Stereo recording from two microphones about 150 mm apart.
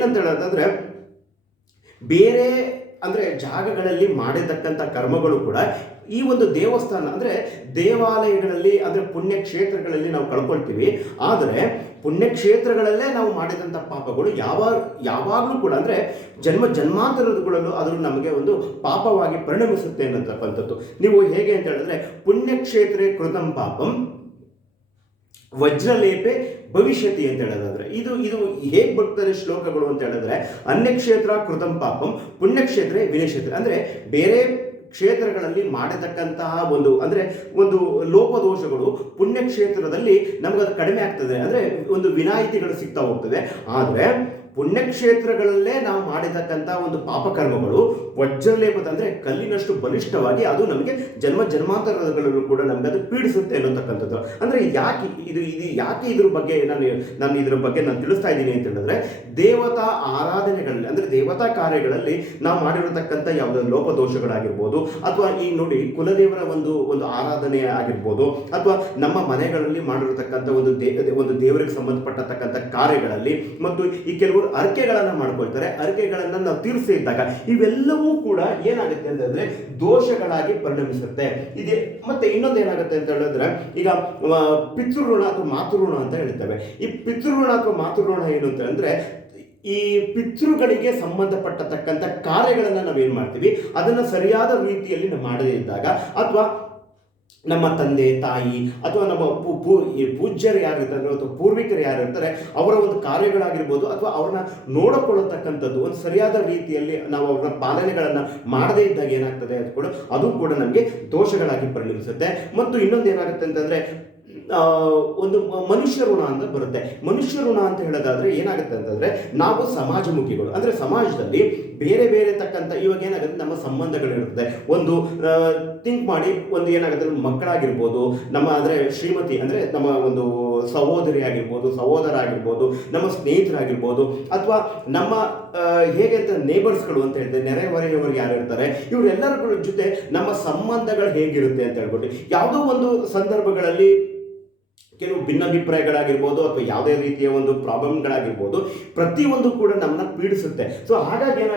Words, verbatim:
ಅಂತ ಹೇಳೋದಾದ್ರೆ ಬೇರೆ ಅಂದರೆ ಜಾಗಗಳಲ್ಲಿ ಮಾಡಿರ್ತಕ್ಕಂಥ ಕರ್ಮಗಳು ಕೂಡ ಈ ಒಂದು ದೇವಸ್ಥಾನ ಅಂದರೆ ದೇವಾಲಯಗಳಲ್ಲಿ ಅಂದರೆ ಪುಣ್ಯಕ್ಷೇತ್ರಗಳಲ್ಲಿ ನಾವು ಕಳ್ಕೊಳ್ತೀವಿ. ಆದರೆ ಪುಣ್ಯಕ್ಷೇತ್ರಗಳಲ್ಲೇ ನಾವು ಮಾಡಿದಂಥ ಪಾಪಗಳು ಯಾವಾಗ ಯಾವಾಗಲೂ ಕೂಡ ಅಂದರೆ ಜನ್ಮ ಜನ್ಮಾಂತರಗಳಲ್ಲೂ ಅದು ನಮಗೆ ಒಂದು ಪಾಪವಾಗಿ ಪರಿಣಮಿಸುತ್ತೆ ಅನ್ನತಕ್ಕಂಥದ್ದು. ನೀವು ಹೇಗೆ ಅಂತ ಹೇಳಿದ್ರೆ ಪುಣ್ಯಕ್ಷೇತ್ರೇ ಕೃತಂ ಪಾಪಂ ವಜ್ರಲೇಪೆ ಭವಿಷ್ಯತಿ ಅಂತ ಹೇಳೋದಾದ್ರೆ ಇದು ಇದು ಹೇಗೆ ಬರ್ತಾರೆ ಶ್ಲೋಕಗಳು ಅಂತ ಹೇಳಿದ್ರೆ ಅನ್ಯಕ್ಷೇತ್ರ ಕೃತಂ ಪಾಪಂ ಪುಣ್ಯಕ್ಷೇತ್ರ ವಿನಶ್ಯತೆ. ಅಂದರೆ ಬೇರೆ ಕ್ಷೇತ್ರಗಳಲ್ಲಿ ಮಾಡತಕ್ಕಂತಹ ಒಂದು ಅಂದರೆ ಒಂದು ಲೋಪದೋಷಗಳು ಪುಣ್ಯಕ್ಷೇತ್ರದಲ್ಲಿ ನಮಗದು ಕಡಿಮೆ ಆಗ್ತದೆ, ಅಂದರೆ ಒಂದು ವಿನಾಯಿತಿಗಳು ಸಿಗ್ತಾ ಹೋಗ್ತದೆ. ಆದರೆ ಪುಣ್ಯಕ್ಷೇತ್ರಗಳಲ್ಲೇ ನಾವು ಮಾಡಿರ್ತಕ್ಕಂಥ ಒಂದು ಪಾಪಕರ್ಮಗಳು ವಜ್ರಲೇಪದ ಅಂದರೆ ಕಲ್ಲಿನಷ್ಟು ಬಲಿಷ್ಠವಾಗಿ ಅದು ನಮಗೆ ಜನ್ಮ ಜನ್ಮಾಂತರಗಳಲ್ಲೂ ಕೂಡ ನಮಗೆ ಅದು ಪೀಡಿಸುತ್ತೆ ಅನ್ನೋತಕ್ಕಂಥದ್ದು. ಅಂದರೆ ಯಾಕೆ ಇದು ಇದು ಯಾಕೆ ಇದ್ರ ಬಗ್ಗೆ ನಾನು ನಾನು ಇದ್ರ ಬಗ್ಗೆ ನಾನು ತಿಳಿಸ್ತಾ ಇದ್ದೀನಿ ಅಂತ ಹೇಳಿದ್ರೆ ದೇವತಾ ಆರಾಧನೆಗಳಲ್ಲಿ ಅಂದರೆ ದೇವತಾ ಕಾರ್ಯಗಳಲ್ಲಿ ನಾವು ಮಾಡಿರತಕ್ಕಂಥ ಯಾವುದೋ ಲೋಪದೋಷಗಳಾಗಿರ್ಬೋದು ಅಥವಾ ಈ ನೋಡಿ ಕುಲದೇವರ ಒಂದು ಒಂದು ಆರಾಧನೆ ಆಗಿರ್ಬೋದು ಅಥವಾ ನಮ್ಮ ಮನೆಗಳಲ್ಲಿ ಮಾಡಿರತಕ್ಕಂಥ ಒಂದು ದೇ ಒಂದು ದೇವರಿಗೆ ಸಂಬಂಧಪಟ್ಟತಕ್ಕಂಥ ಕಾರ್ಯಗಳಲ್ಲಿ ಮತ್ತು ಈ ಕೆಲವು ಅರ್ಕೆಗಳನ್ನು ಮಾಡ್ಕೊಳ್ತಾರೆ, ಅರ್ಕೆಗಳನ್ನು ನಾವು ತೀರಿಸಿದ್ದಾಗ ಇವೆಲ್ಲವೂ ಕೂಡ ಏನಾಗುತ್ತೆ ಅಂತಂದ್ರೆ ದೋಷಗಳಾಗಿ ಪರಿಣಮಿಸುತ್ತೆ. ಇದೆ ಮತ್ತೆ ಇನ್ನೊಂದು ಏನಾಗುತ್ತೆ ಅಂತ ಹೇಳಿದ್ರೆ ಈಗ ಪಿತೃಋಣ ಅಥವಾ ಮಾತೃಋಣ ಅಂತ ಹೇಳ್ತೇವೆ. ಈ ಪಿತೃಋಣ ಅಥವಾ ಮಾತೃಋಣ ಏನು ಅಂತ ಅಂದ್ರೆ ಈ ಪಿತೃಗಳಿಗೆ ಸಂಬಂಧಪಟ್ಟತಕ್ಕಂಥ ಕಾರ್ಯಗಳನ್ನು ನಾವೇನು ಮಾಡ್ತೀವಿ ಅದನ್ನು ಸರಿಯಾದ ರೀತಿಯಲ್ಲಿ ನಾವು ಮಾಡದೇ ಇದ್ದಾಗ ಅಥವಾ ನಮ್ಮ ತಂದೆ ತಾಯಿ ಅಥವಾ ನಮ್ಮ ಪೂ ಪೂ ಪೂಜ್ಯರು ಯಾರಿರ್ತಾರೆ ಅಥವಾ ಪೂರ್ವಿಕರು ಯಾರಿರ್ತಾರೆ ಅವರ ಒಂದು ಕಾರ್ಯಗಳಾಗಿರ್ಬೋದು ಅಥವಾ ಅವ್ರನ್ನ ನೋಡಿಕೊಳ್ಳತಕ್ಕಂಥದ್ದು ಒಂದು ಸರಿಯಾದ ರೀತಿಯಲ್ಲಿ ನಾವು ಅವ್ರನ್ನ ಪಾಲನೆಗಳನ್ನು ಮಾಡದೇ ಇದ್ದಾಗ ಏನಾಗ್ತದೆ ಅದು ಕೂಡ ಅದು ಕೂಡ ನಮಗೆ ದೋಷಗಳಾಗಿ ಪರಿಣಮಿಸುತ್ತೆ. ಮತ್ತು ಇನ್ನೊಂದು ಏನಾಗುತ್ತೆ ಅಂತಂದರೆ ಒಂದು ಮನುಷ್ಯ ಋಣ ಅಂತ ಬರುತ್ತೆ. ಮನುಷ್ಯ ಋಣ ಅಂತ ಹೇಳೋದಾದ್ರೆ ಏನಾಗುತ್ತೆ ಅಂತಂದ್ರೆ ನಾವು ಸಮಾಜಮುಖಿಗಳು ಅಂದರೆ ಸಮಾಜದಲ್ಲಿ ಬೇರೆ ಬೇರೆ ತಕ್ಕಂಥ ಇವಾಗ ಏನಾಗುತ್ತೆ ನಮ್ಮ ಸಂಬಂಧಗಳಿರುತ್ತೆ. ಒಂದು ಥಿಂಕ್ ಮಾಡಿ ಒಂದು ಏನಾಗುತ್ತೆ ಮಕ್ಕಳಾಗಿರ್ಬೋದು ನಮ್ಮ ಅಂದರೆ ಶ್ರೀಮತಿ ಅಂದರೆ ನಮ್ಮ ಒಂದು ಸಹೋದರಿ ಆಗಿರ್ಬೋದು ಸಹೋದರ ಆಗಿರ್ಬೋದು ನಮ್ಮ ಸ್ನೇಹಿತರಾಗಿರ್ಬೋದು ಅಥವಾ ನಮ್ಮ ಹೇಗೆ ಅಂತ ನೇಬರ್ಸ್ಗಳು ಅಂತ ಹೇಳ್ತಾರೆ ನೆರೆಹೊರೆಯವರು ಯಾರು ಇರ್ತಾರೆ ಇವರೆಲ್ಲರ ಜೊತೆ ನಮ್ಮ ಸಂಬಂಧಗಳು ಹೇಗಿರುತ್ತೆ ಅಂತ ಹೇಳ್ಬಿಟ್ಟು ಯಾವುದೋ ಒಂದು ಸಂದರ್ಭಗಳಲ್ಲಿ ಕೆಲವು ಭಿನ್ನಾಭಿಪ್ರಾಯಗಳಾಗಿರ್ಬೋದು ಅಥವಾ ಯಾವುದೇ ರೀತಿಯ ಒಂದು ಪ್ರಾಬ್ಲಮ್ಗಳಾಗಿರ್ಬೋದು ಪ್ರತಿಯೊಂದು ಕೂಡ ನಮ್ಮನ್ನ ಪೀಡಿಸುತ್ತೆ. ಸೊ ಹಾಗಾಗಿ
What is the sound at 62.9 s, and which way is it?
Speech, 20° left (ahead or behind).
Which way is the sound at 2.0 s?
25° left (ahead or behind).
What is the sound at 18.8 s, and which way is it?
Speech, 25° left (ahead or behind).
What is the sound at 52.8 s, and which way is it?
A man's voice, 20° left (ahead or behind).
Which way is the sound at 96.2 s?
30° left (ahead or behind).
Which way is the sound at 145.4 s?
30° left (ahead or behind).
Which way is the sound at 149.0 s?
30° left (ahead or behind).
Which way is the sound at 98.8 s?
35° left (ahead or behind).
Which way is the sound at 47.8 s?
20° left (ahead or behind).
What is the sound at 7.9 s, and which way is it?
Speech, 25° left (ahead or behind).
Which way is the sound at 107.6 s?
25° left (ahead or behind).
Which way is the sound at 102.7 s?
30° left (ahead or behind).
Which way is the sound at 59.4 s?
20° left (ahead or behind).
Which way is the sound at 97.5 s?
30° left (ahead or behind).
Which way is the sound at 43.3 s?
20° left (ahead or behind).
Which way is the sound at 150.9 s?
25° left (ahead or behind).